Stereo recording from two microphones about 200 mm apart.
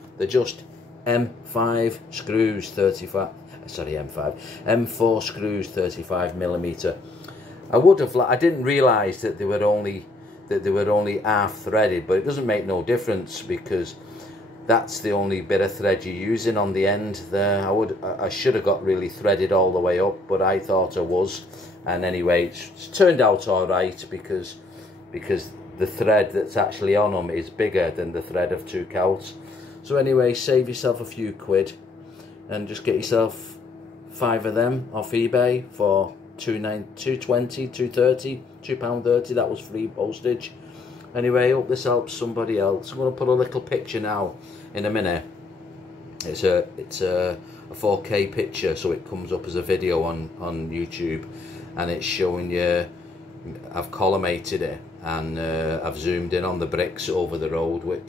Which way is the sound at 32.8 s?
Centre (ahead or behind).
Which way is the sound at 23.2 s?
Centre (ahead or behind).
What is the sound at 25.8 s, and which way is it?
Speech, centre (ahead or behind).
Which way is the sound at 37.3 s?
5° left (ahead or behind).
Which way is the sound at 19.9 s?
45° left (ahead or behind).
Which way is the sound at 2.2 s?
Centre (ahead or behind).